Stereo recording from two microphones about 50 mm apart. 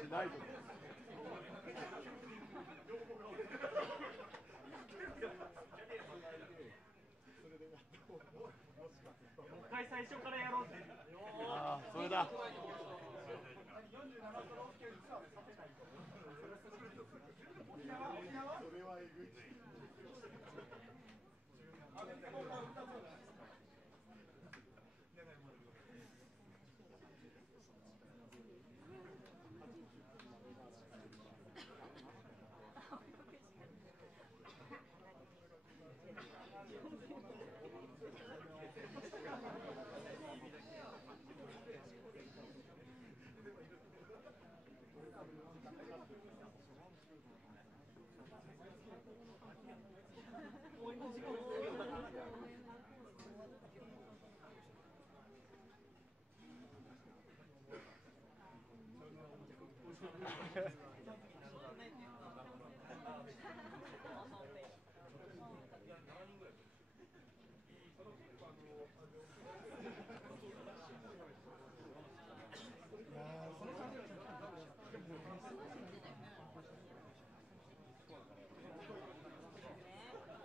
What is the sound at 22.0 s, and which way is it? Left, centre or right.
Chatter, right.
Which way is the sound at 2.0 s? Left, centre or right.
Right.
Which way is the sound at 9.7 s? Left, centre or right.
Right.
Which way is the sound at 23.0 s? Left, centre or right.
Centre.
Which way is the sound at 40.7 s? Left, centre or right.
Right.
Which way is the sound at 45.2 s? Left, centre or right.
Centre.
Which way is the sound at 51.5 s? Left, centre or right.
Centre.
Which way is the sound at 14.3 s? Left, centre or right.
Right.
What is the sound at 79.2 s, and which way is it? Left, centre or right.
Chatter, centre.